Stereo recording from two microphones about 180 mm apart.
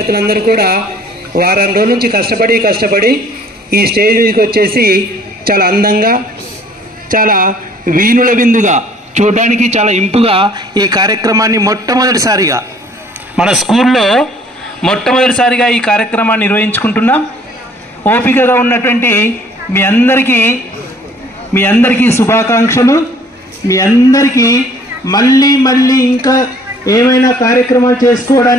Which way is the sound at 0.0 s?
60° right (ahead or behind).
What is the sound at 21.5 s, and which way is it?
A man's voice, 10° left (ahead or behind).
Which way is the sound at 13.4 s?
Centre (ahead or behind).